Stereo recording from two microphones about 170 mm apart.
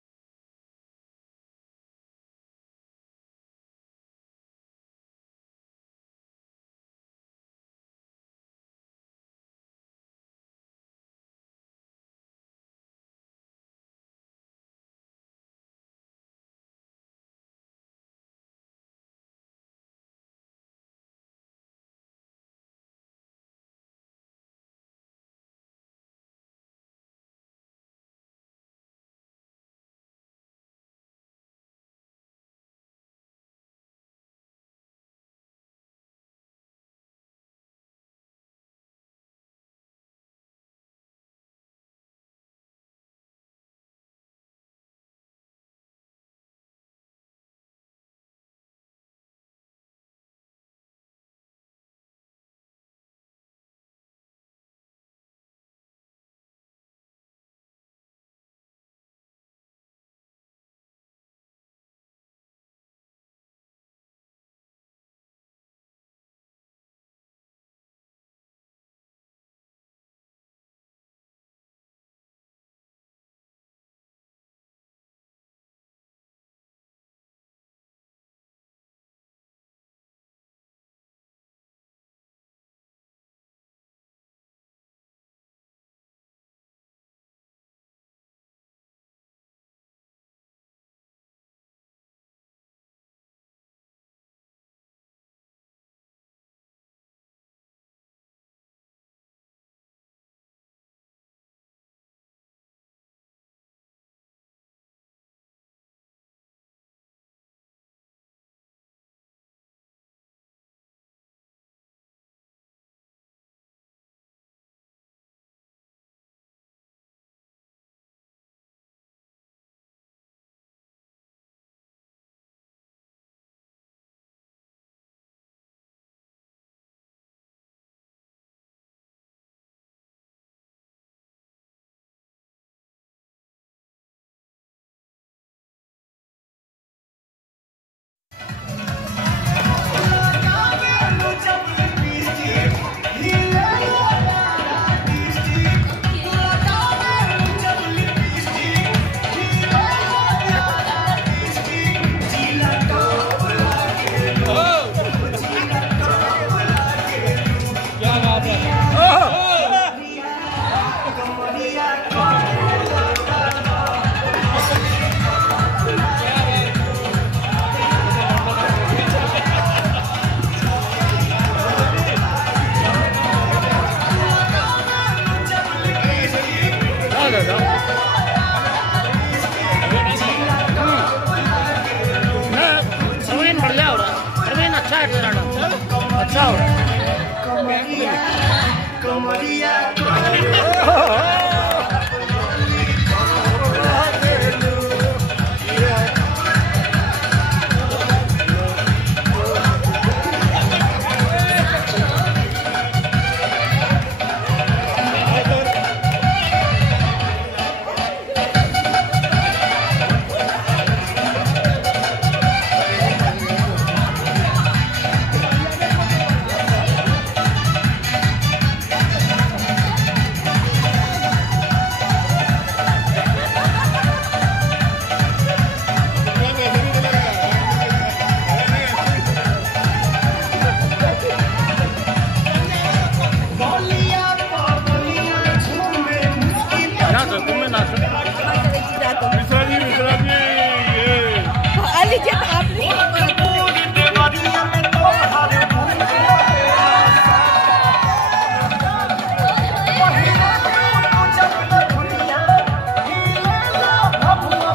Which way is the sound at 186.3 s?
20° right (ahead or behind).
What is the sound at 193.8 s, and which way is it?
Music, 15° right (ahead or behind).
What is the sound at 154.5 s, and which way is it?
Music, 35° right (ahead or behind).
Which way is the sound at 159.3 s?
50° right (ahead or behind).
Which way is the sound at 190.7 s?
15° right (ahead or behind).